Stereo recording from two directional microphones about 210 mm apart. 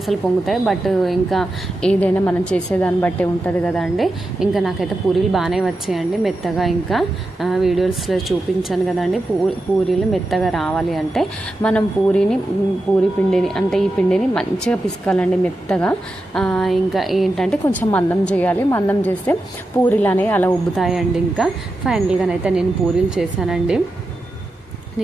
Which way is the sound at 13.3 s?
Centre (ahead or behind).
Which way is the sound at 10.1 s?
Centre (ahead or behind).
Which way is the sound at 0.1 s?
Centre (ahead or behind).